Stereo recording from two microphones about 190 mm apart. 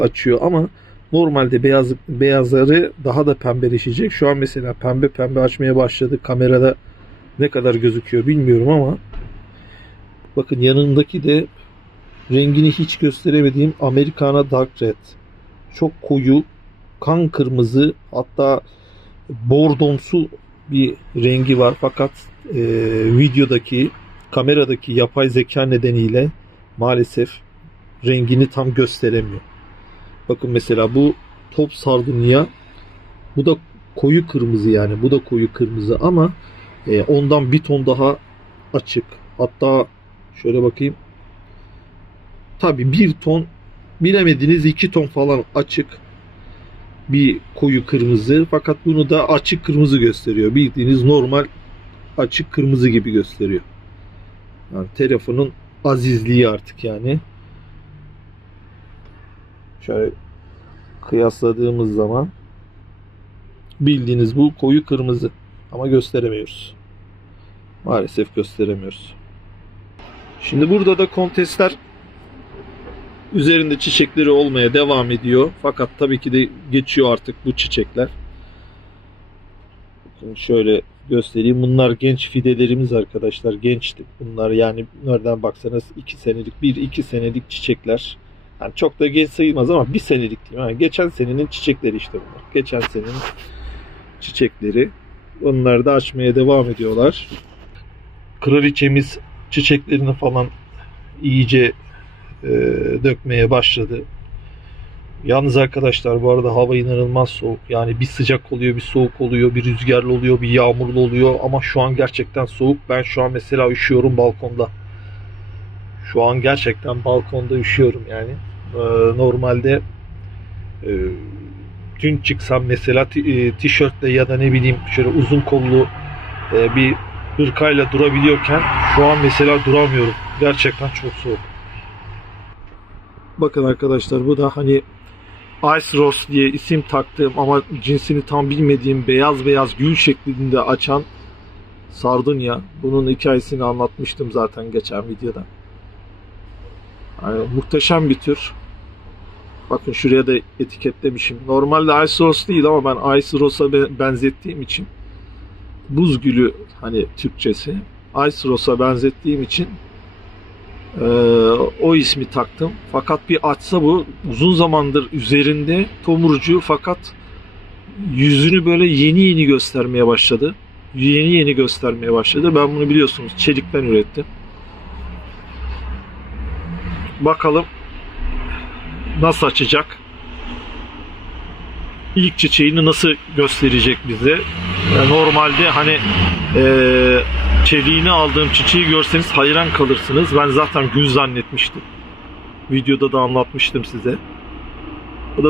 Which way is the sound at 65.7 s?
20° left (ahead or behind).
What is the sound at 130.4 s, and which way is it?
Speech, centre (ahead or behind).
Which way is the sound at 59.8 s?
25° left (ahead or behind).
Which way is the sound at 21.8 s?
15° left (ahead or behind).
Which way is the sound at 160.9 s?
15° left (ahead or behind).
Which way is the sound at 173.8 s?
15° left (ahead or behind).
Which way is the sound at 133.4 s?
15° left (ahead or behind).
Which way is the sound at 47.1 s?
20° left (ahead or behind).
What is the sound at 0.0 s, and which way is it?
Speech, 15° left (ahead or behind).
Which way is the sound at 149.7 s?
15° left (ahead or behind).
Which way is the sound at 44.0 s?
20° left (ahead or behind).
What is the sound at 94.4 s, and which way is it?
Speech, 45° left (ahead or behind).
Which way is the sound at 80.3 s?
25° left (ahead or behind).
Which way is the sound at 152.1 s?
20° left (ahead or behind).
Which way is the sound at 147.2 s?
15° left (ahead or behind).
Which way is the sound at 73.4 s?
35° left (ahead or behind).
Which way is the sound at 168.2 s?
15° left (ahead or behind).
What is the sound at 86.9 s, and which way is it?
Speech, 35° left (ahead or behind).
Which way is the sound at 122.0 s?
5° right (ahead or behind).